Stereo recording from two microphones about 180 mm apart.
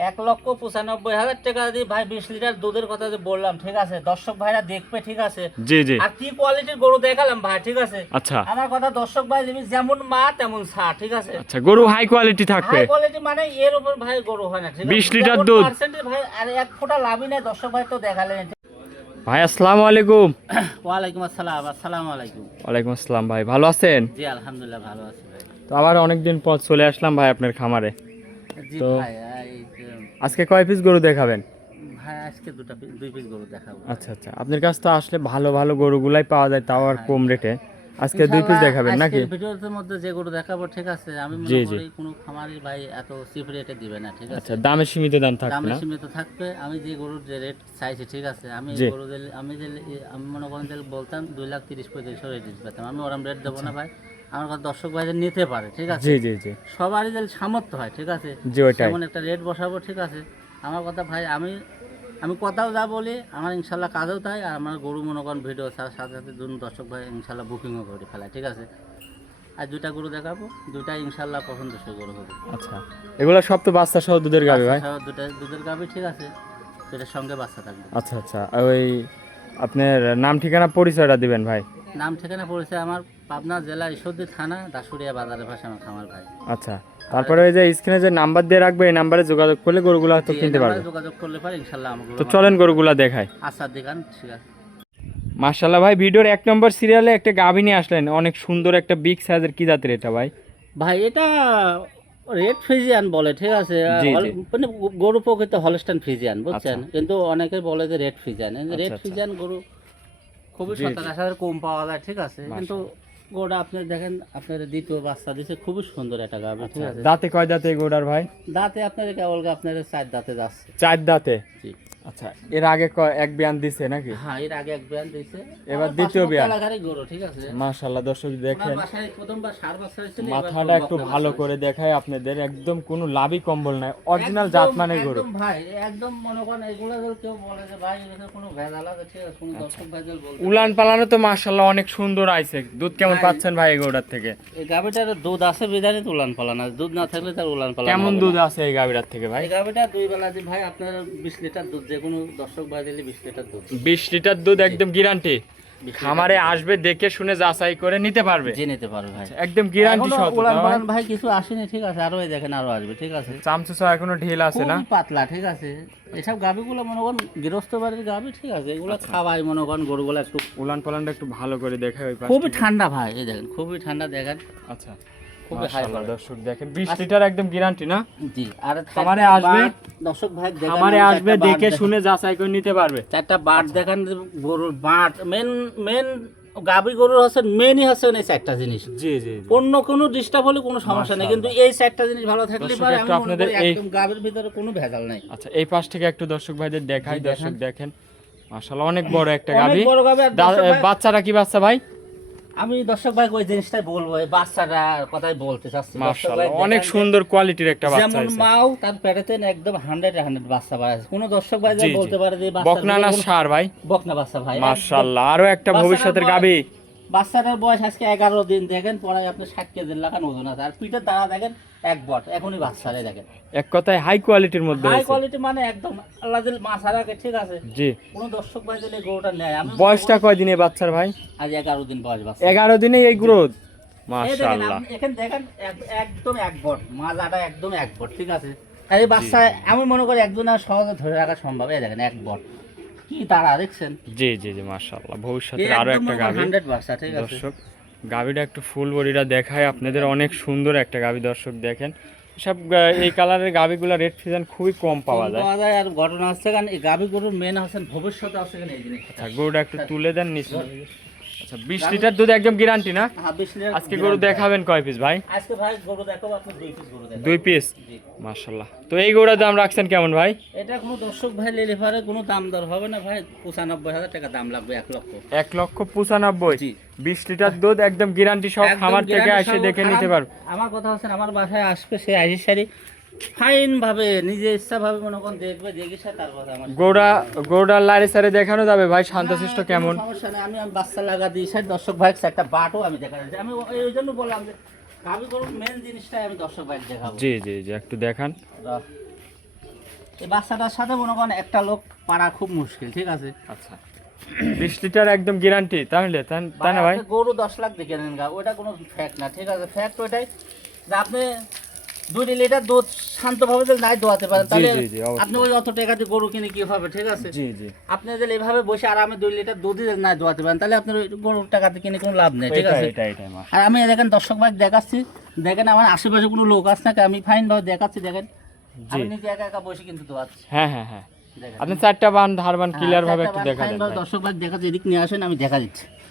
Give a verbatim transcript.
এক লক্ষ পঁচানব্বই হাজার টাকা দিয়ে ভাই বিশ লিটার দুধের কথা যে বললাম, ঠিক আছে, দর্শক ভাইরা দেখবে, ঠিক আছে। জি জি। আর কি কোয়ালিটির গরু দেখালাম ভাই, ঠিক আছে। আচ্ছা, আমার কথা দর্শক ভাই দিবি যেমন মা তেমন ছা, ঠিক আছে। আচ্ছা, গরু হাই কোয়ালিটি থাকবে। হাই কোয়ালিটি মানে এর উপর ভাই গরু হয় না, ঠিক আছে। বিশ লিটার দুধ পার্সেন্টেজ ভাই, আর এক ফোঁটা লাভই নাই, দর্শক ভাই তো দেখালেন। ভাই আসসালামু আলাইকুম। ওয়ালাইকুম আসসালাম। আসসালামু আলাইকুম। ওয়ালাইকুম আসসালাম। ভাই ভালো আছেন? জি আলহামদুলিল্লাহ ভালো আছি ভাই। তো আবার অনেকদিন পর চলে আসলাম ভাই আপনার খামারে। জি ভাই, আজকে কয় পিস গরু দেখাবেন? ভাই আজকে দুটো পিস দুই পিস গরু দেখাবো। আচ্ছা আচ্ছা, আপনার কাছে তো আসলে ভালো ভালো গরুগুলাই পাওয়া যায়, তাও আর কম রেটে। আজকে দুই পিস দেখাবেন নাকি? আজকে ভিডিওর মধ্যে যে গরু দেখাবো, ঠিক আছে, আমি মনে করি কোনো খামারি ভাই এত চিপ রেটে দিবে না, ঠিক আছে। আচ্ছা, দামে সীমিত দাম থাকবে, দামে সীমিত থাকবে। আমি যে গরুর যে রেট চাইছি, ঠিক আছে, আমি গরু আমি যে আমি মনে করেন যে বলতাম দুই লাখ তিরিশ পঁয়ত্রিশ রেট দিতাম, আমি ওরকম রেট দেবো না ভাই। আমার কথা দর্শক ভাইদের নিতে পারে, ঠিক আছে। জি জি জি, সবারই যদি সামর্থ্য হয়, ঠিক আছে, যেমন একটা রেট বসাবো, ঠিক আছে। আমার কথা ভাই, আমি আমি কথাও যা বলি, আমার ইনশাল্লাহ কাজেও তাই। আর আমার গরু মনে করেন ভিডিও ছাড়ার সাথে সাথে দুজন দর্শক ভাই ইনশাল্লাহ বুকিংও করে ফেলায়, ঠিক আছে। আর দুইটা গরু দেখাবো, দুটাই ইনশাল্লাহ পছন্দসই গরু হবে। আচ্ছা, এগুলো সব তো বাচ্চা সহ দুধের গাভী ভাই? দুটা দুধের গাভী, ঠিক আছে, দুটার সঙ্গে বাচ্চা থাকবে। আচ্ছা আচ্ছা, ওই আপনার নাম ঠিকানা পরিচয়টা দিবেন ভাই। নাম ঠিকানা পরিচয় আমার পাবনা জেলা ঈশ্বরদী থানা দাসুরিয়া বাজারের পাশে আমার খামার ভাই। আচ্ছা, তারপরে ওই যে স্ক্রিনে যে নাম্বার দিয়ে রাখবে, এই নাম্বারে যোগাযোগ করলে গরুগুলো তো কিনতে পারবে। যোগাযোগ করলে পারে ইনশাআল্লাহ আমাকে। তো চলেন গরুগুলো দেখাই। আচ্ছা দেখান, ঠিক আছে। মাশাআল্লাহ ভাই, ভিডিওর এক নম্বর সিরিয়ালে একটা গাভী নিয়ে আসলেন, অনেক সুন্দর একটা বিগ সাইজের। কি জাতের এটা ভাই? ভাই এটা রেড ফ্রিজিয়ান বলে, ঠিক আছে, মানে গরু প্রকৃত হলস্টাইন ফ্রিজিয়ান, বুঝছেন, কিন্তু অনেকে বলে যে রেড ফ্রিজিয়ান। রেড ফ্রিজিয়ান গরু খুবই সতেরো হাজার কম পাওয়া যায়, ঠিক আছে, কিন্তু গোড়া আপনি দেখেন, আপনার দ্বিতীয় বাচ্চা দিচ্ছে, খুবই সুন্দর একটা গাভী, ঠিক আছে। দাঁতে কয় দাঁতে গোড়ার ভাই? দাঁতে আপনার কেবল আপনার চার দাঁতে যাচ্ছে। চার দাঁতে? জি। আচ্ছা, এর আগে এক বিয়ান দিছে নাকি? হ্যাঁ, এর আগে এক বিয়ান দিছে, এবার দ্বিতীয় বিয়ান। এলাকারই গরু, ঠিক আছে। মাশাআল্লাহ, দর্শক দেখেন, প্রথমবার সার বাচ্চা হয়েছিল। মাথাটা একটু ভালো করে দেখায় আপনাদের, একদম কোনো লাভি কম্বল নাই, অরিজিনাল জাতমানের গরু একদম ভাই। একদম মনে করেন এগুলো কেউ বলে যে ভাই এখানে কোনো ভেজাল আছে, ঠিক আছে, কোনো দর্শক ভেজাল বলতে। উলান পালানো তো মাশাআল্লাহ অনেক সুন্দর আইছে। দুধ কেমন পাচ্ছেন ভাই এই গরুটার থেকে? এই গাভীটার দুধ আছে বিধানে তো উলান পালানো, দুধ না থাকলে তার উলান পালানো। কেমন দুধ আছে এই গাভীটার থেকে ভাই? এই গাভীটা দুই বেলা দি ভাই আপনার বিশ লিটার দুধ, যে কোনো দর্শক ভাই দিলে বিশ লিটার দুধ। বিশ লিটার দুধ একদম গ্যারান্টি। খামারে আসবে, দেখে শুনে যাচাই করে নিতে পারবে। জি নিতে পারবে ভাই, একদম গ্যারান্টি সহ। উলান পালান ভাই কিছু আসেনি, ঠিক আছে, আর ওই দেখেন আরো আসবে, ঠিক আছে। চামচুসা এখনো ঢিল আছে না, পাতলা, ঠিক আছে। এসব গাভীগুলো মনে করেন গৃহস্থ বাড়ির গাভী, ঠিক আছে, এগুলো খাওয়াই মনে করেন গরুগুলো একটু। উলান পালানটা একটু ভালো করে দেখাই। খুবই ঠান্ডা ভাই, এই দেখেন খুবই ঠান্ডা, দেখেন আচ্ছা খুবই হাই মাশাআল্লাহ দর্শক দেখেন বিশ লিটার একদম গ্যারান্টি না জি আর খামারে আসবে দর্শক ভাই দেখেন খামারে আসবে দেখে শুনে যাচাই করে নিতে পারবে চারটা বাট দেখেন গরুর বাট মেন মেন গাবি গরুর হচ্ছে মেনই হচ্ছে এই চারটা জিনিস জি জি অন্য কোনো ডিস্টার্ব হলে কোনো সমস্যা নেই কিন্তু এই চারটা জিনিস ভালো থাকলে পরে আপনাদের একদম গাবির ভিতরে কোনো ভেজাল নাই আচ্ছা এই পাশ থেকে একটু দর্শক ভাইদের দেখাই দর্শক দেখেন মাশাআল্লাহ অনেক বড় একটা গাবি বাচ্চারা কি বাচ্চা ভাই আমি দর্শক ভাই ওই জিনিসটাই বলবো এই বাচ্চাটা কথাই বলতে চাচ্ছি মাশাআল্লাহ অনেক সুন্দর কোয়ালিটির একটা বাচ্চা যেমন মাও তার পেটেতে একদম একশো একশো বাচ্চা পায় কোন দর্শক ভাই যে বলতে পারে যে বাচ্চা বকনা না সার ভাই বকনা বাচ্চা ভাই মাশাআল্লাহ আরো একটা ভবিষ্যতের গাবি বাচ্চাটার বয়স আজকে এগারো দিন দেখেন পরে আপনি ষাট কেজির লাগান ওজন আছে আর পিঠের দাঁড়া দেখেন এক বট এখনই বাচ্চারে দেখেন এক কথায় হাই কোয়ালিটির মধ্যে হাই কোয়ালিটি মানে একদম আল্লাহ দিল মাছারা ঠিক আছে জি কোন দর্শক ভাই দিলে গরুটা নেয় আমি বয়সটা কয় দিনে বাচ্চার ভাই আজ এগারো দিন বয়স বাচ্চা এগারো দিনে এই গ্রোথ মাশাআল্লাহ এখানে দেখেন একদম এক বট মাজাটা একদম এক বট ঠিক আছে এই বাচ্চা এমন মনে করে একজন আর সহজে ধরে রাখা সম্ভব এই দেখেন এক বট কি তারা দেখছেন জি জি জি মাশাআল্লাহ ভবিষ্যতে আরো একটা গাবি একশো বাচ্চা ঠিক আছে দর্শক গাবিটা একটু ফুল বডিটা দেখায় আপনাদের অনেক সুন্দর একটা গাবি দর্শক দেখেন সব এই কালারের গাবিগুলো রেড ফিজান খুবই কম পাওয়া যায় পাওয়া যায় আর ঘটনা হচ্ছে কারণ এই গাবি গরুর মেন হচ্ছেন ভবিষ্যতে আছে কেন এই জিনিস আচ্ছা গরুটা একটু তুলে দেন নিচে আচ্ছা বিশ লিটার দুধ একদম গ্যারান্টি না হ্যাঁ বিশ লিটার আজকে গরু দেখাবেন কয় পিস ভাই আজকে ভাই গরু দেখাবো আপনি দুই পিস গরু দেখাবেন দুই পিস জি মাশাআল্লাহ তো এই গরুর দাম রাখছেন কেমন ভাই এটা কোনো দর্শক ভাই নিলে পারে কোনো দাম দর হবে না ভাই পঁচানব্বই হাজার টাকা দাম লাগবে এক লক্ষ এক লক্ষ পঁচানব্বই জি বিশ লিটার দুধ একদম গ্যারান্টি সব খামার থেকে এসে দেখে নিতে পারবে আমার কথা হচ্ছে আমার বাসায় আসবে সে আইসি সারি ফাইন ভাবে নিজে ইচ্ছা ভাবে মনে কোন দেখবে দেখিসা তার কথা আমার গোড়া গোড়ার লাইরে সারে দেখানো যাবে ভাই শান্তশিষ্ট কেমন সমস্যা নাই আমি বাচ্চা লাগা দিই স্যার দর্শক ভাই একটা বাটও আমি দেখাচ্ছি আমি এই জন্য বললাম যে গাবি গরুর মেন জিনিসটাই আমি দর্শক ভাই দেখাবো জি জি জি একটু দেখান এই বাচ্চাটার সাথে মনে কোন একটা লোক পারা খুব মুশকিল ঠিক আছে আচ্ছা বিশ লিটার একদম গ্যারান্টি তাহলে তাই না ভাই গরু দশ লাখ দিয়ে কেনেন গা ওটা কোনো ফ্যাক্ট না ঠিক আছে ফ্যাক্ট ওইটাই যে আপনি দুই লিটার দুধ শান্তভাবে যদি নাই দোয়াতে পারেন তাহলে আপনি ওই অত টাকা দিয়ে গরু কিনে কি হবে ঠিক আছে জি জি আপনি যদি এইভাবে বসে আরামে দুই লিটার দুধই নাই দোয়াতে পারেন তাহলে আপনার গরুর টাকা দিয়ে কিনে কোনো লাভ নেই ঠিক আছে এটা এটা আর আমি দেখেন দর্শক ভাই দেখাচ্ছি দেখেন আমার আশেপাশে কোনো লোক আছে না আমি ফাইন ভাবে দেখাচ্ছি দেখেন আমি নিজে একা একা বসে কিন্তু দোয়াচ্ছি হ্যাঁ হ্যাঁ হ্যাঁ আপনি চারটা বান ধারবান ক্লিয়ার ভাবে একটু দেখা দেন দর্শক ভাই দেখাচ্ছি এদিক নিয়ে আসেন আমি দেখা দিচ্ছি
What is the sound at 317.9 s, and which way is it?
A man's voice, 55° left (ahead or behind).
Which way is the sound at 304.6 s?
10° left (ahead or behind).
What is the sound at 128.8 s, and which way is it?
Speech, 70° left (ahead or behind).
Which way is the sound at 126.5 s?
40° left (ahead or behind).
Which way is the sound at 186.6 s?
5° left (ahead or behind).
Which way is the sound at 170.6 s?
10° left (ahead or behind).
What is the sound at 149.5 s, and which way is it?
Speech, 60° left (ahead or behind).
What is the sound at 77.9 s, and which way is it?
Speech, 20° left (ahead or behind).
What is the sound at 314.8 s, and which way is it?
Speech, 10° left (ahead or behind).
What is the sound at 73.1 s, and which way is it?
Speech, 10° left (ahead or behind).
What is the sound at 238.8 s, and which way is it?
Speech, 60° left (ahead or behind).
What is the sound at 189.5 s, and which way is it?
A man's voice, 40° left (ahead or behind).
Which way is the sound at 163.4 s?
15° left (ahead or behind).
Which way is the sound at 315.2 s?
50° left (ahead or behind).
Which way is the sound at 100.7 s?
25° right (ahead or behind).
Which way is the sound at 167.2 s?
20° left (ahead or behind).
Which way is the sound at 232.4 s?
20° left (ahead or behind).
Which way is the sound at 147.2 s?
20° left (ahead or behind).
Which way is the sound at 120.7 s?
15° left (ahead or behind).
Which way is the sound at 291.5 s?
25° right (ahead or behind).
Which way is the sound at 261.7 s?
5° left (ahead or behind).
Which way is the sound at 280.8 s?
70° left (ahead or behind).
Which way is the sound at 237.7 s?
45° left (ahead or behind).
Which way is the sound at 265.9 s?
35° left (ahead or behind).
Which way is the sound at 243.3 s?
35° left (ahead or behind).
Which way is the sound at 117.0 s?
15° left (ahead or behind).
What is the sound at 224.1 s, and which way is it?
A man's voice, 10° left (ahead or behind).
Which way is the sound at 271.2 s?
60° left (ahead or behind).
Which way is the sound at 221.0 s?
20° left (ahead or behind).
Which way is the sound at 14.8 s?
5° left (ahead or behind).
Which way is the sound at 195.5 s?
Centre (ahead or behind).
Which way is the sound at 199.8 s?
50° left (ahead or behind).